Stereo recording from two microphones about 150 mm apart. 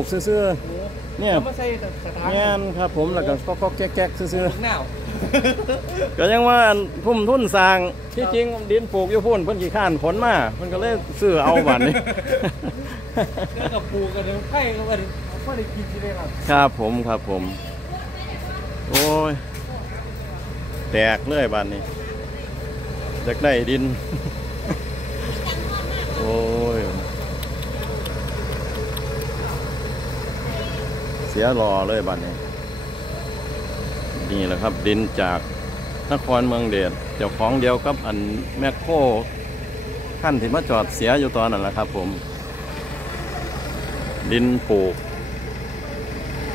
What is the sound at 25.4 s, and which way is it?
Vehicle, 40° left (ahead or behind).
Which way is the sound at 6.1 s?
10° right (ahead or behind).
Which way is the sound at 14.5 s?
35° left (ahead or behind).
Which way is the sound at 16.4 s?
15° right (ahead or behind).